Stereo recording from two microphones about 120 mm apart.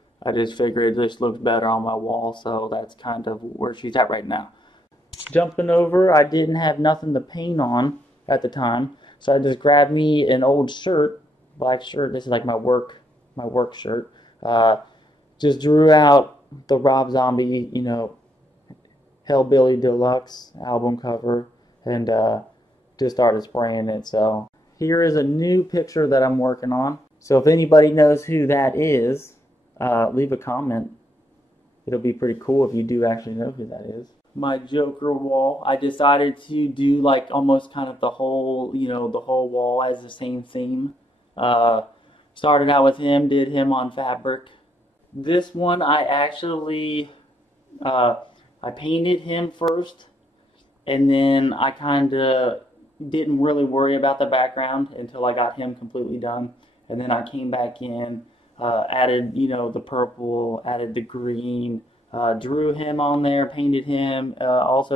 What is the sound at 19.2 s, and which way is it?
Speech, 35° left (ahead or behind).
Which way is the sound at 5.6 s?
15° left (ahead or behind).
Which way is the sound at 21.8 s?
35° left (ahead or behind).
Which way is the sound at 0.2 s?
40° left (ahead or behind).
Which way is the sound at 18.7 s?
35° left (ahead or behind).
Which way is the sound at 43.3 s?
45° left (ahead or behind).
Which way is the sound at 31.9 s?
25° left (ahead or behind).